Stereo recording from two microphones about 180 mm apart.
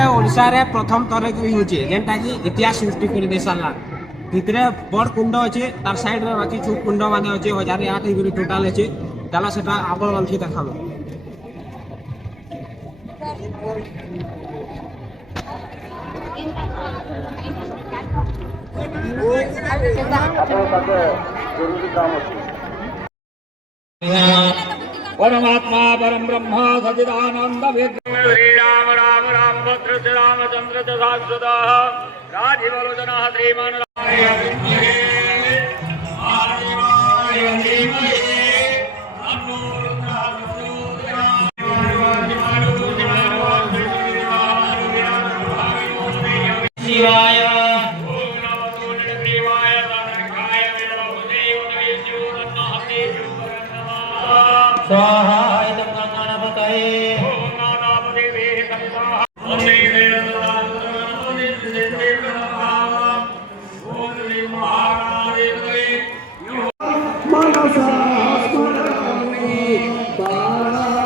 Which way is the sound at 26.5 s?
30° right (ahead or behind).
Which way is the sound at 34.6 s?
20° right (ahead or behind).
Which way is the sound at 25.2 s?
30° right (ahead or behind).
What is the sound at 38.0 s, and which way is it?
Music, 15° right (ahead or behind).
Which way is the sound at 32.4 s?
15° left (ahead or behind).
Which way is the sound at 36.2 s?
15° right (ahead or behind).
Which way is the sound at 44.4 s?
15° right (ahead or behind).